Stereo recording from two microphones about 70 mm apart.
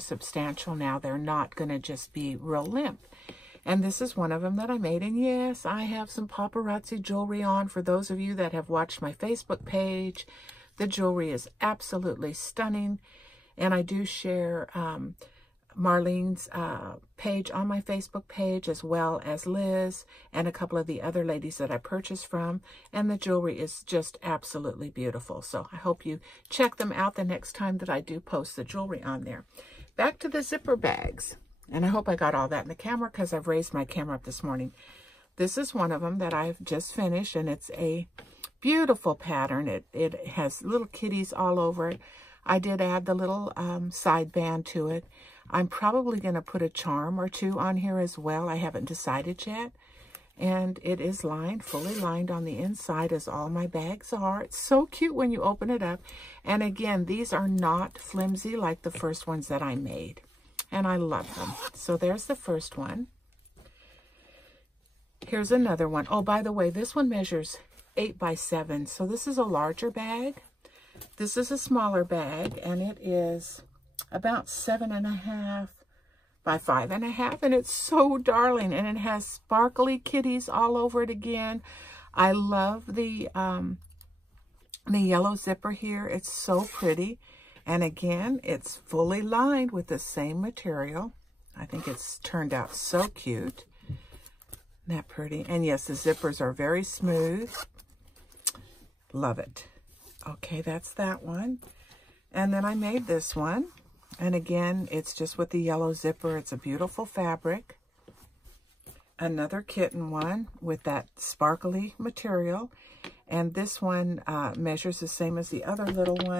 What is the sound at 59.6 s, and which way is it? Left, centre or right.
Speech, right.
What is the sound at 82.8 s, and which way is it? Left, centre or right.
Speech, right.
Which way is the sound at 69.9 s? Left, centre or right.
Right.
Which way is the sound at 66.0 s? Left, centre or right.
Centre.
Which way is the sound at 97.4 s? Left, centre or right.
Right.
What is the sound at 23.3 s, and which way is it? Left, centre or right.
Speech, centre.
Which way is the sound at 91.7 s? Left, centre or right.
Centre.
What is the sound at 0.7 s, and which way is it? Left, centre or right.
Speech, centre.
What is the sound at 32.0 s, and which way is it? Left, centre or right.
Speech, centre.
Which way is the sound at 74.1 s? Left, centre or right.
Right.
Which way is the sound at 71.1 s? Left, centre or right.
Centre.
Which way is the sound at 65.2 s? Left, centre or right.
Right.